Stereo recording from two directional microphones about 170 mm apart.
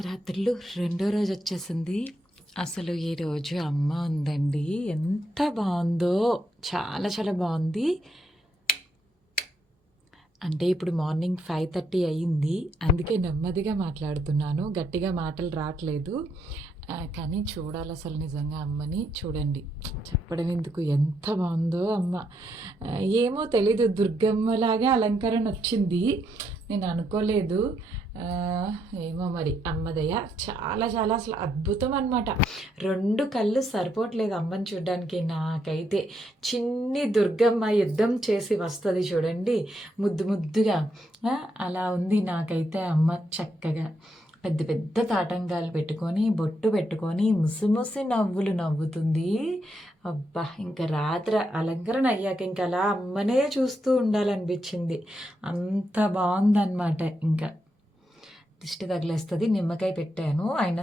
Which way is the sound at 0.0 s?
Centre (ahead or behind).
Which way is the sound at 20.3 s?
20° right (ahead or behind).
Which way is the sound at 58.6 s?
Centre (ahead or behind).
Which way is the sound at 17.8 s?
30° right (ahead or behind).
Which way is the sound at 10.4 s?
Centre (ahead or behind).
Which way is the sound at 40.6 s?
Centre (ahead or behind).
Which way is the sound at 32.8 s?
Centre (ahead or behind).